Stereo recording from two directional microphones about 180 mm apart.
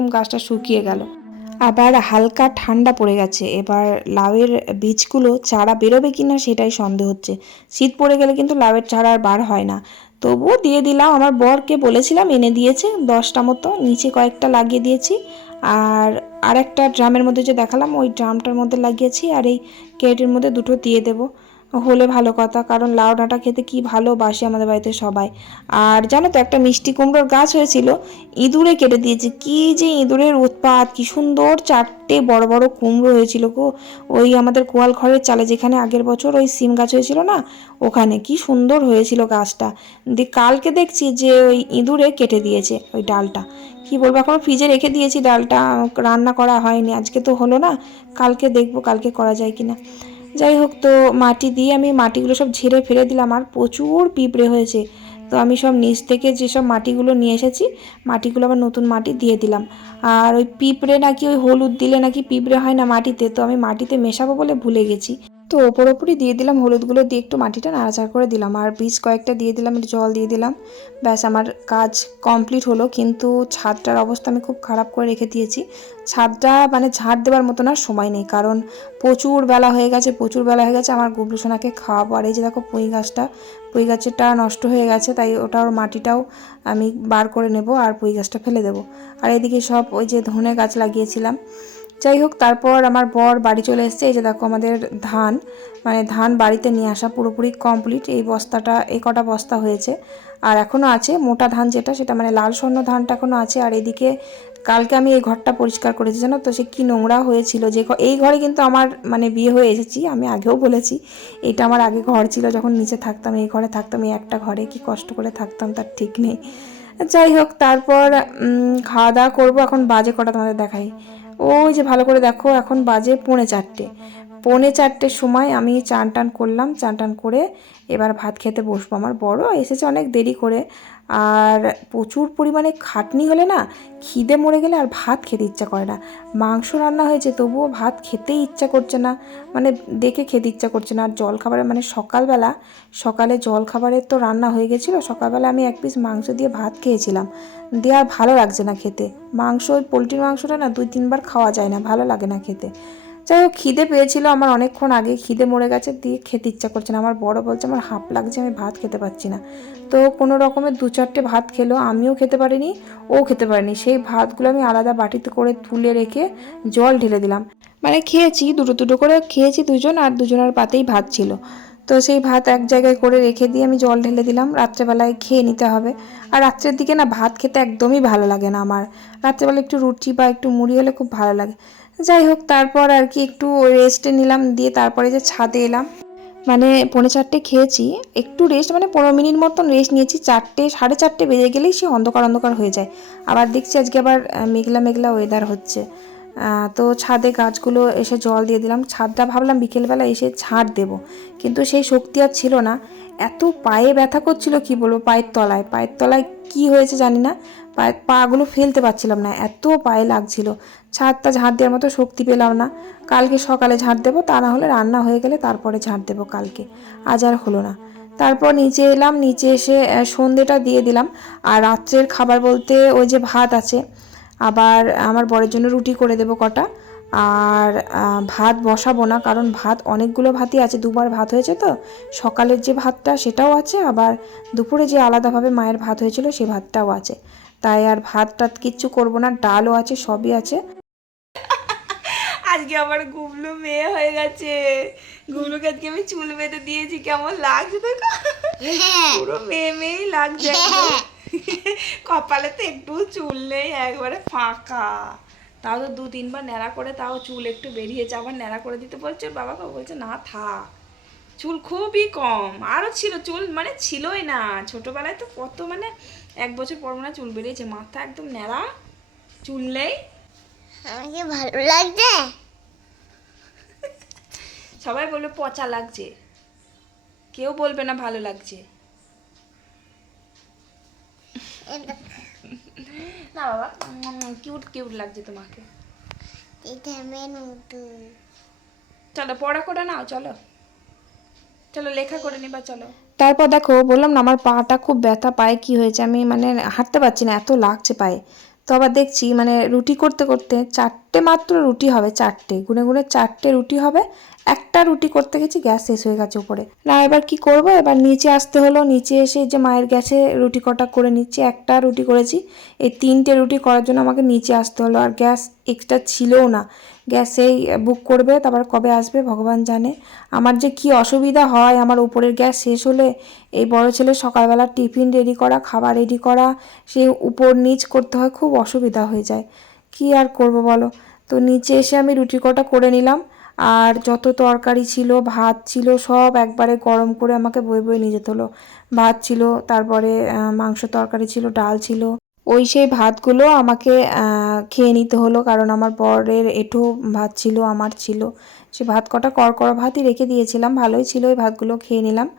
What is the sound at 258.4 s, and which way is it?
A woman's voice, centre (ahead or behind).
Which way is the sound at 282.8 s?
5° left (ahead or behind).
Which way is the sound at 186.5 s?
40° left (ahead or behind).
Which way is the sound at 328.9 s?
30° left (ahead or behind).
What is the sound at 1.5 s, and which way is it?
Speech, 45° left (ahead or behind).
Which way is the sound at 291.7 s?
Centre (ahead or behind).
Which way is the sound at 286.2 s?
30° left (ahead or behind).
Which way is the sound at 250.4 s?
30° left (ahead or behind).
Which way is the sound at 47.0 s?
30° left (ahead or behind).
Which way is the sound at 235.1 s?
35° left (ahead or behind).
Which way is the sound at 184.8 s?
10° left (ahead or behind).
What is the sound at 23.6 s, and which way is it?
A woman's voice, 30° left (ahead or behind).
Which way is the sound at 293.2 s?
40° left (ahead or behind).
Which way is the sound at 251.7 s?
Centre (ahead or behind).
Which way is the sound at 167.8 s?
45° left (ahead or behind).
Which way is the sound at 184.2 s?
30° left (ahead or behind).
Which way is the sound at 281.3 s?
Centre (ahead or behind).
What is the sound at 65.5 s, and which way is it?
A woman's voice, 40° left (ahead or behind).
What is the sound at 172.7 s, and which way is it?
A woman's voice, 10° left (ahead or behind).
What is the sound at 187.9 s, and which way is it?
A woman's voice, 40° left (ahead or behind).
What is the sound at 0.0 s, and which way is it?
A woman's voice, 25° left (ahead or behind).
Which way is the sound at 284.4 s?
5° left (ahead or behind).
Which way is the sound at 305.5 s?
30° left (ahead or behind).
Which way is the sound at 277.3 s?
Centre (ahead or behind).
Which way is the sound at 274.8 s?
Centre (ahead or behind).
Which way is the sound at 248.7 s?
20° left (ahead or behind).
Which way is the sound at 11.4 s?
40° left (ahead or behind).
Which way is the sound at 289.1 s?
Centre (ahead or behind).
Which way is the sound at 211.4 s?
30° left (ahead or behind).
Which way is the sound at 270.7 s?
25° left (ahead or behind).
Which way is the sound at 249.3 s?
Centre (ahead or behind).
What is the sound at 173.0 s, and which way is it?
A woman's voice, 30° left (ahead or behind).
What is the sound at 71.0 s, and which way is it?
A woman's voice, 35° left (ahead or behind).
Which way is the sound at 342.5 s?
45° left (ahead or behind).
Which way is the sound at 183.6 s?
10° left (ahead or behind).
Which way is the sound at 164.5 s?
25° left (ahead or behind).